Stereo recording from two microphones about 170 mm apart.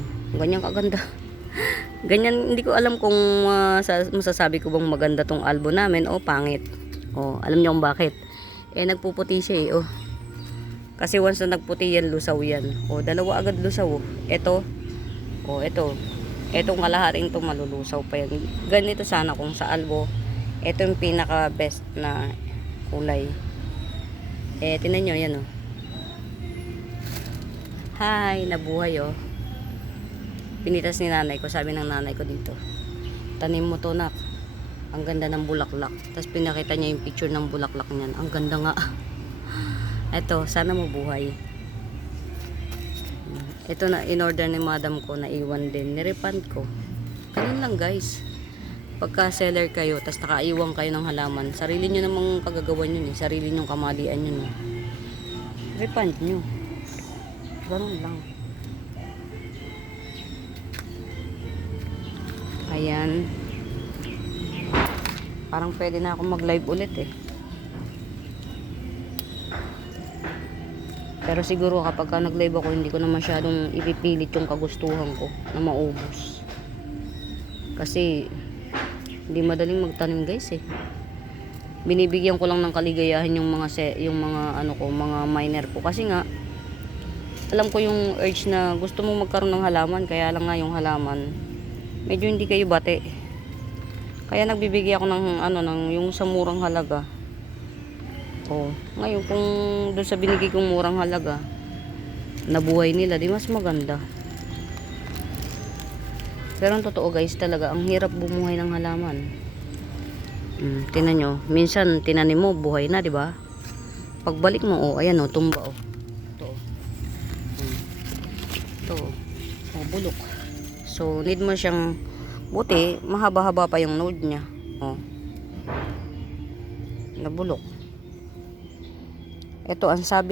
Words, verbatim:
Ganyan kaganda. Ganyan, hindi ko alam kung uh, masasabi ko bang maganda tong albo namin o pangit. O, alam niyo kung bakit. Eh, nagpuputi siya eh. Oh. Kasi once na nagputi yan, lusaw yan. O, dalawa agad lusaw. Oh. Ito. O, ito. Etong kalaharing to malulusaw pa yan. Ganito sana kung sa albo. Ito yung pinaka best na kulay. Eh, tinan nyo, yan oh. Hi, nabuhay oh. Pinitas ni nanay ko, sabi ng nanay ko dito, tanim mo to nak, ang ganda ng bulaklak. Tapos pinakita niya yung picture ng bulaklak niyan, ang ganda nga. Eto, sana mabuhay. Ito na in-order ni madam ko, na iwan din, nirepand ko. Ganun lang guys, pagka seller kayo tapos nakaiwan kayo ng halaman, sarili nyo namang kagagawan yun eh, sarili nyong kamalian yun eh. Refund nyo, ganun lang. Ayan. Parang pwede na ako mag-live ulit eh. Pero siguro kapag ka nag-live ako, hindi ko na masyadong ipipilit yung kagustuhan ko na maubos. Kasi hindi madaling magtanim guys eh. Binibigyan ko lang ng kaligayahan yung mga se yung mga ano ko, mga miner ko kasi nga alam ko yung urge na gusto mong magkaroon ng halaman, kaya lang nga yung halaman medyo hindi kayo bate. Kaya nagbibigay ako ng ano ng yung sa murang halaga. Oh, ngayon kung doon sa binigay kong murang halaga nabuhay nila, di mas maganda. Pero ang totoo guys, talaga ang hirap bumuhay ng halaman. Hmm, tingnan nyo, minsan tinanim mo buhay na, di ba? Pagbalik mo, oh, ayan oh, tumba oh. Ito. Hmm. Ito. Oh, bulok. So, need mo siyang buti, mahaba-haba pa yung node niya. Oh. Nabulok. Ito, ang sabi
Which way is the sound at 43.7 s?
20° right (ahead or behind).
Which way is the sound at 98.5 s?
20° right (ahead or behind).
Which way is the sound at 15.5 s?
5° left (ahead or behind).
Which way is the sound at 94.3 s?
10° right (ahead or behind).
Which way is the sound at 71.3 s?
15° right (ahead or behind).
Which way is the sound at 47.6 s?
30° right (ahead or behind).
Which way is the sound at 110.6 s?
15° left (ahead or behind).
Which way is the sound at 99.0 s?
5° right (ahead or behind).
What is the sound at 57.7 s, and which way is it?
Speech, 25° right (ahead or behind).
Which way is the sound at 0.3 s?
15° left (ahead or behind).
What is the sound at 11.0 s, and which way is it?
Speech, 15° left (ahead or behind).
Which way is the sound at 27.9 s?
10° left (ahead or behind).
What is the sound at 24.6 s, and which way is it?
Speech, 15° left (ahead or behind).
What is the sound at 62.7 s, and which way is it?
Speech, 20° right (ahead or behind).